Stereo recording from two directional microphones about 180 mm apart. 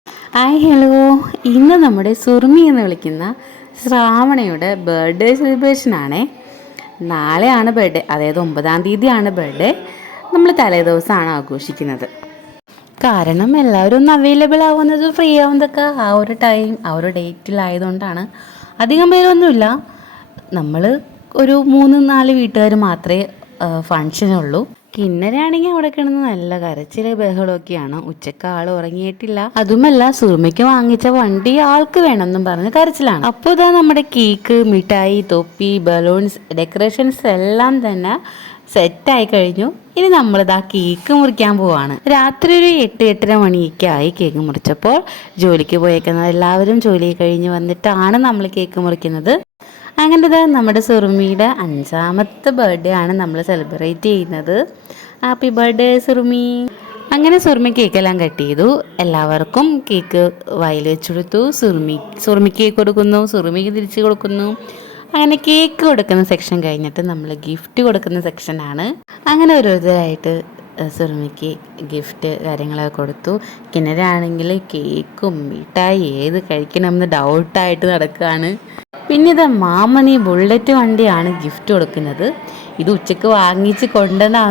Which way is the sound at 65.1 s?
35° left (ahead or behind).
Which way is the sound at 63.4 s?
50° left (ahead or behind).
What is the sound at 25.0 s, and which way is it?
A woman's voice, 45° left (ahead or behind).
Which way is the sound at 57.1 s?
55° left (ahead or behind).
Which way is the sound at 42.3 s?
45° left (ahead or behind).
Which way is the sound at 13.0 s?
50° left (ahead or behind).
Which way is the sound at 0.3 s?
35° left (ahead or behind).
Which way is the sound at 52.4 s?
25° left (ahead or behind).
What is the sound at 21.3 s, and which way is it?
A woman's voice, 45° left (ahead or behind).